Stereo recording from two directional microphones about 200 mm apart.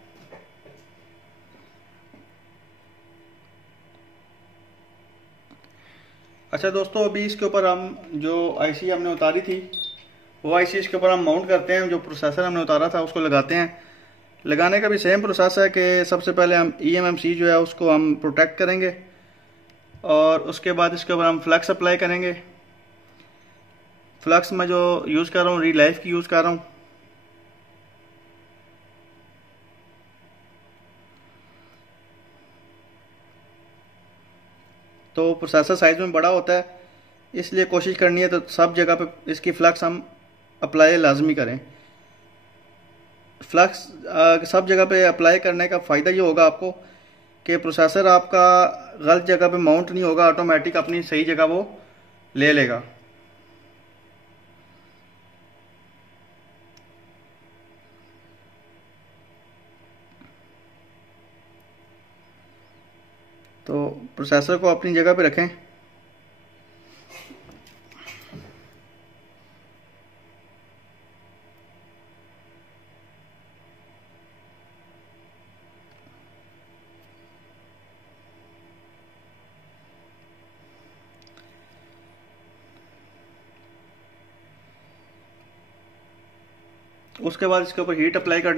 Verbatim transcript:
अच्छा दोस्तों, अभी इसके ऊपर हम जो आईसी हमने उतारी थी वो आईसी इसके ऊपर हम माउंट करते हैं। जो प्रोसेसर हमने उतारा था उसको लगाते हैं। लगाने का भी सेम प्रोसेस है कि सबसे पहले हम ई एम एम सी जो है उसको हम प्रोटेक्ट करेंगे और उसके बाद इसके ऊपर हम फ्लक्स अप्लाई करेंगे। फ्लक्स में जो यूज़ कर रहा हूँ री-लाइफ की यूज़ कर रहा हूँ। तो प्रोसेसर साइज में बड़ा होता है, इसलिए कोशिश करनी है तो सब जगह पे इसकी फ्लक्स हम अप्लाई लाजमी करें। फ्लक्स सब जगह पे अप्लाई करने का फ़ायदा ये होगा आपको कि प्रोसेसर आपका गलत जगह पे माउंट नहीं होगा, ऑटोमेटिक अपनी सही जगह वो ले लेगा। तो प्रोसेसर को अपनी जगह पे रखें। उसके बाद इसके ऊपर हीट अप्लाई कर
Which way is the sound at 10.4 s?
5° right (ahead or behind).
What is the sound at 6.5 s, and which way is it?
A man's voice, 10° right (ahead or behind).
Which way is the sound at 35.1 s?
25° right (ahead or behind).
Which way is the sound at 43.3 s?
20° right (ahead or behind).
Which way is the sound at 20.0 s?
5° right (ahead or behind).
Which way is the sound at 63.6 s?
15° right (ahead or behind).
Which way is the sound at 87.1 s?
15° right (ahead or behind).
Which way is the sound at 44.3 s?
20° right (ahead or behind).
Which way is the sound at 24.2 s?
20° right (ahead or behind).